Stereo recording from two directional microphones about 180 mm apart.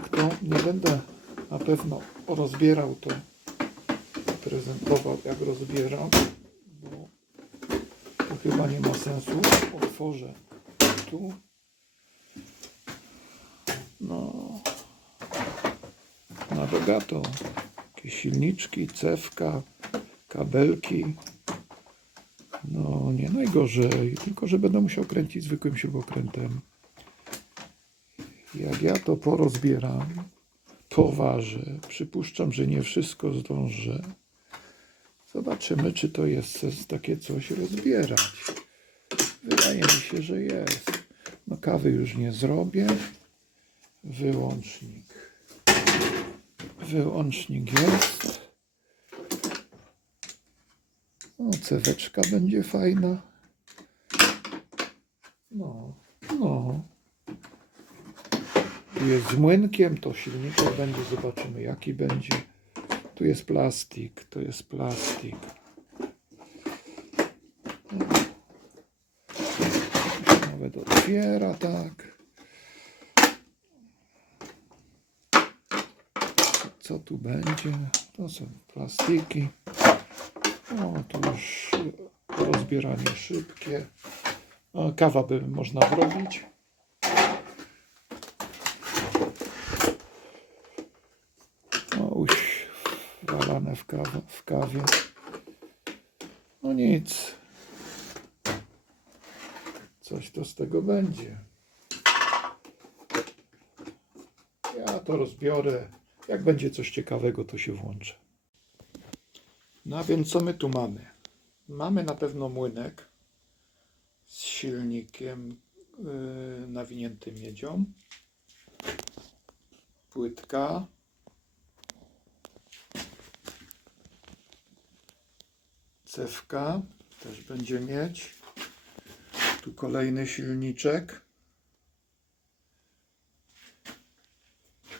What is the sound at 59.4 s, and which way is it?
Speech, 40° right (ahead or behind).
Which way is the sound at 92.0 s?
35° right (ahead or behind).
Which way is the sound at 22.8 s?
35° right (ahead or behind).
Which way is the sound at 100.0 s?
45° right (ahead or behind).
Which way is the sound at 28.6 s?
35° right (ahead or behind).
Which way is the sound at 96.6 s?
35° right (ahead or behind).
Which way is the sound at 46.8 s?
40° right (ahead or behind).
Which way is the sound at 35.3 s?
20° right (ahead or behind).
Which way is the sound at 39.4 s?
50° right (ahead or behind).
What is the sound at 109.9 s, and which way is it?
Speech, 5° left (ahead or behind).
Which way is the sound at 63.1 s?
50° right (ahead or behind).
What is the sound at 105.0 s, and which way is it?
Speech, 50° right (ahead or behind).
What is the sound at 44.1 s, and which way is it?
Speech, 45° right (ahead or behind).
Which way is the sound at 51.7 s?
50° right (ahead or behind).